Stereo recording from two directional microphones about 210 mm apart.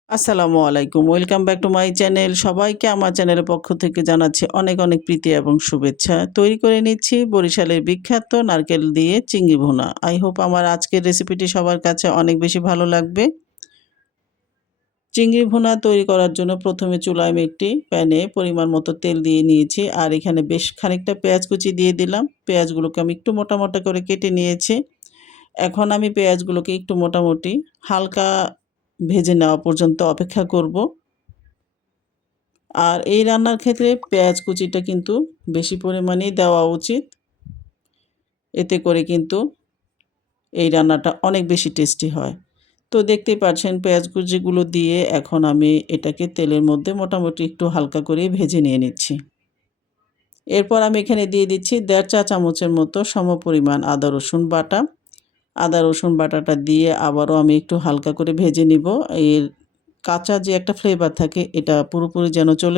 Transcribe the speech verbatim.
আসসালামু আলাইকুম, welcome back to my channel. সবাইকে আমার চ্যানেলের পক্ষ থেকে জানাচ্ছি অনেক অনেক প্রীতি এবং শুভেচ্ছা। তৈরি করে নিচ্ছি বরিশালের বিখ্যাত নারকেল দিয়ে চিংড়ি ভুনা। আই হোপ আমার আজকের রেসিপিটি সবার কাছে অনেক বেশি ভালো লাগবে। চিংড়ি ভুনা তৈরি করার জন্য প্রথমে চুলায় আমি একটি প্যানে পরিমাণ মতো তেল দিয়ে নিয়েছি, আর এখানে বেশ খানিকটা পেঁয়াজ কুচি দিয়ে দিলাম। পেঁয়াজগুলোকে আমি একটু মোটা মোটা করে কেটে নিয়েছি। এখন আমি পেঁয়াজগুলোকে একটু মোটামুটি হালকা ভেজে নেওয়া পর্যন্ত অপেক্ষা করব। আর এই রান্নার ক্ষেত্রে পেঁয়াজ কুচিটা কিন্তু বেশি পরিমাণেই দেওয়া উচিত, এতে করে কিন্তু এই রান্নাটা অনেক বেশি টেস্টি হয়। তো দেখতেই পাচ্ছেন পেঁয়াজ কুচিগুলো দিয়ে এখন আমি এটাকে তেলের মধ্যে মোটামুটি একটু হালকা করে ভেজে নিয়ে নিচ্ছি। এরপর আমি এখানে দিয়ে দিচ্ছি দেড় চা চামচের মতো সমপরিমাণ আদা রসুন বাটা। আদা রসুন বাটাটা দিয়ে আবারও আমি একটু হালকা করে ভেজে নিব। এর কাঁচা যে একটা ফ্লেভার থাকে এটা পুরোপুরি যেন চলে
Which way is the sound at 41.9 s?
30° left (ahead or behind).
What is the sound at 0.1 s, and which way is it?
Speech, 45° left (ahead or behind).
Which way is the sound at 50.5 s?
30° left (ahead or behind).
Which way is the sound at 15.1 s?
35° left (ahead or behind).